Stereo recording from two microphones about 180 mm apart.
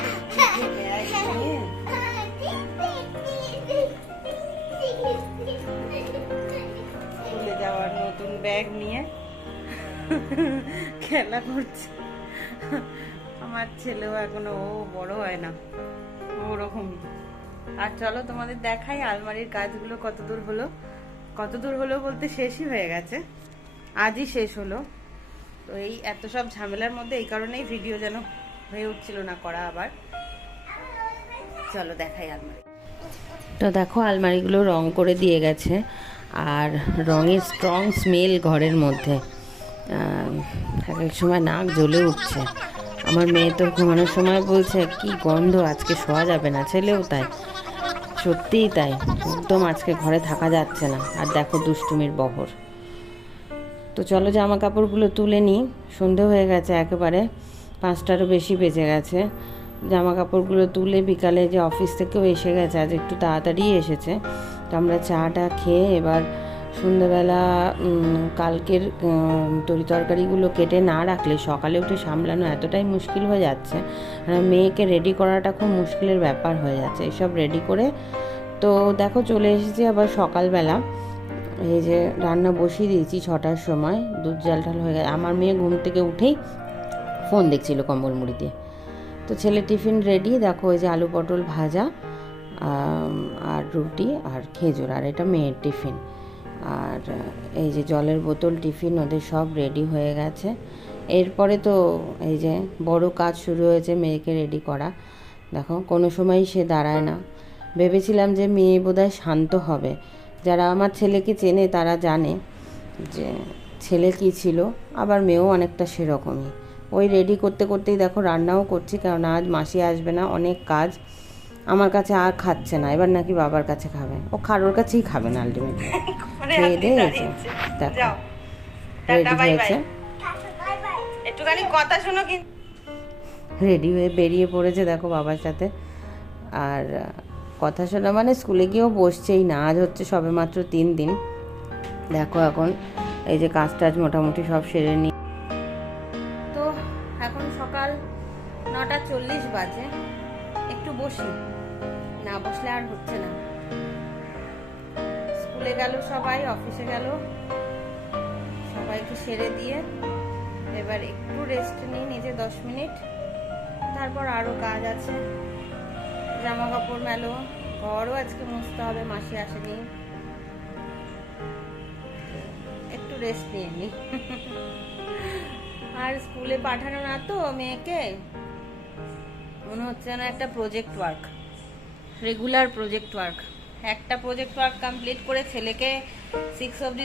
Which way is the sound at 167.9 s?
10° right (ahead or behind).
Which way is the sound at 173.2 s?
5° right (ahead or behind).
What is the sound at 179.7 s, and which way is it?
A woman's voice, 10° right (ahead or behind).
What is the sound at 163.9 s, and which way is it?
A woman's voice, 10° right (ahead or behind).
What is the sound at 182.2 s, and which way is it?
A woman's voice, 20° right (ahead or behind).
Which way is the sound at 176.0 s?
10° right (ahead or behind).